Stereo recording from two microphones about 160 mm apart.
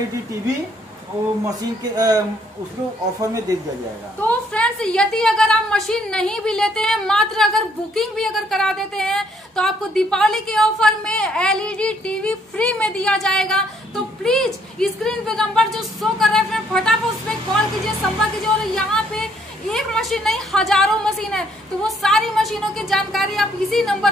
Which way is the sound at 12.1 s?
5° left (ahead or behind).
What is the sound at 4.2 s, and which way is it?
A woman's voice, 10° left (ahead or behind).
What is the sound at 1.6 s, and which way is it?
Speech, 25° right (ahead or behind).